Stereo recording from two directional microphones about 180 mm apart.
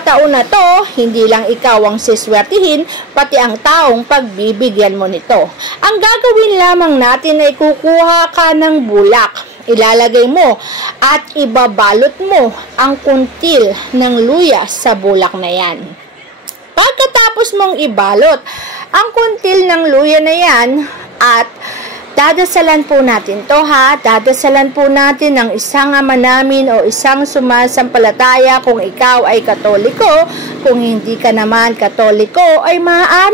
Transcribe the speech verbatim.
taon na to, hindi lang ikaw ang siswertihin, pati ang taong pagbibigyan mo nito. Ang gagawin lamang natin ay kukuha ka ng bulak, ilalagay mo at ibabalot mo ang kuntil ng luya sa bulak na yan. Pagkatapos mong ibalot ang kuntil ng luya na yan at dadasalan po natin to ha, dadasalan po natin ng isang ama namin o isang sumasampalataya kung ikaw ay Katoliko, kung hindi ka naman Katoliko ay maaari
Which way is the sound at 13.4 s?
20° right (ahead or behind).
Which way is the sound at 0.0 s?
20° right (ahead or behind).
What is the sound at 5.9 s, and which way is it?
A woman's voice, 25° right (ahead or behind).